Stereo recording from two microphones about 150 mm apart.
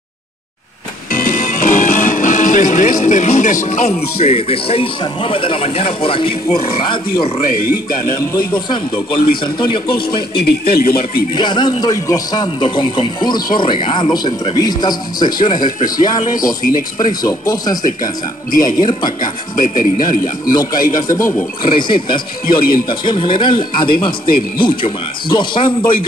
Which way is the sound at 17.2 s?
25° left (ahead or behind).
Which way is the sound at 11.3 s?
30° left (ahead or behind).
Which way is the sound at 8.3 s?
25° left (ahead or behind).